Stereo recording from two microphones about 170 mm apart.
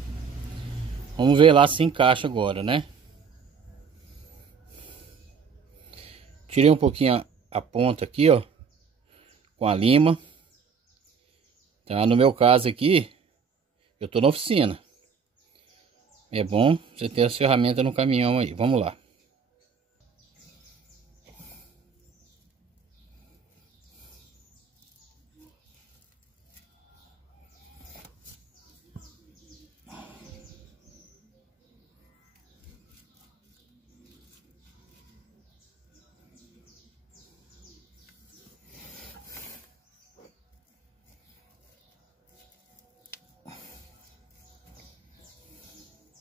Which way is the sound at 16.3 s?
35° right (ahead or behind).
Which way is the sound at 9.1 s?
35° right (ahead or behind).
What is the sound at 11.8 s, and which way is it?
Speech, 35° right (ahead or behind).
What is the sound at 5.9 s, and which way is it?
Speech, 35° right (ahead or behind).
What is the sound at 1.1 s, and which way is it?
Speech, 30° right (ahead or behind).